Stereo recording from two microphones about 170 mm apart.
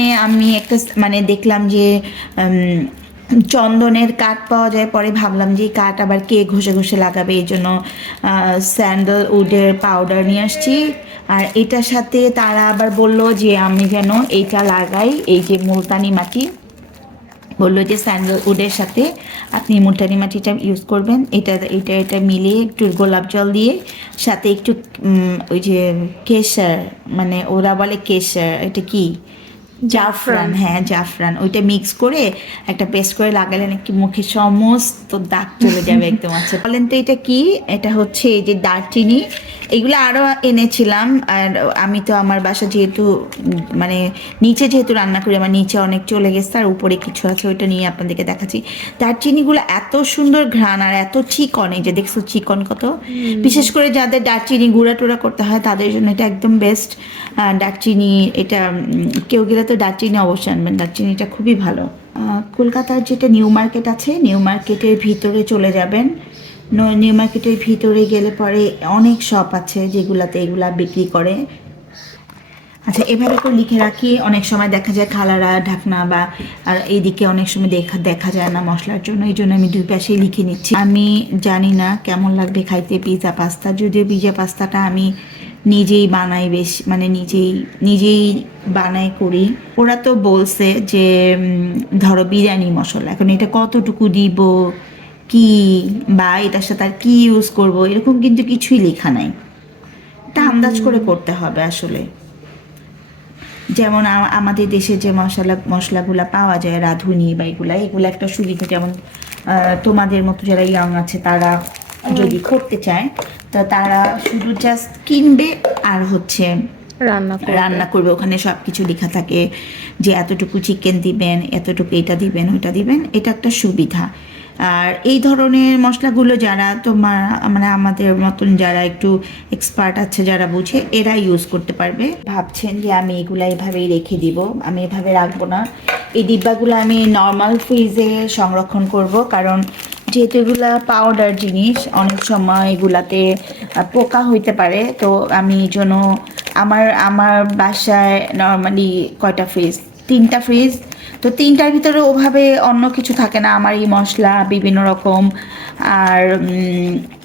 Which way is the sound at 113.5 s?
50° left (ahead or behind).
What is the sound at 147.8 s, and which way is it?
A woman's voice, 90° left.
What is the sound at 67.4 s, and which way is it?
A woman's voice, 40° left (ahead or behind).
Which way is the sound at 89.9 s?
45° left (ahead or behind).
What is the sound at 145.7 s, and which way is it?
Speech, 90° left.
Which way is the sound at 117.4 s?
45° left (ahead or behind).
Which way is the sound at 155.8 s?
75° left (ahead or behind).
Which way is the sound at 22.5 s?
35° left (ahead or behind).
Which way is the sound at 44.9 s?
40° left (ahead or behind).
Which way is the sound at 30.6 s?
40° left (ahead or behind).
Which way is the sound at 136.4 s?
30° left (ahead or behind).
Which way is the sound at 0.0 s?
40° left (ahead or behind).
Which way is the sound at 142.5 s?
65° left (ahead or behind).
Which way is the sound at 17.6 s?
40° left (ahead or behind).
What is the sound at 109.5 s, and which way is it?
A woman's voice, 50° left (ahead or behind).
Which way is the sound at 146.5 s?
75° left (ahead or behind).